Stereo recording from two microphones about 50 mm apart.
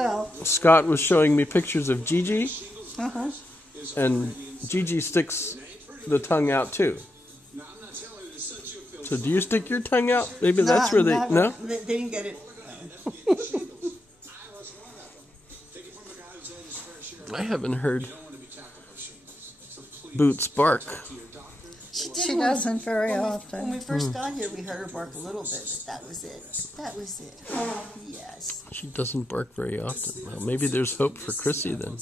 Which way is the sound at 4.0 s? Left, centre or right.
Left.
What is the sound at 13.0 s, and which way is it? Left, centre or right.
Laughter, centre.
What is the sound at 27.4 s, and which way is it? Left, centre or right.
A woman's voice, left.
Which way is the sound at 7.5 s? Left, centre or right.
Right.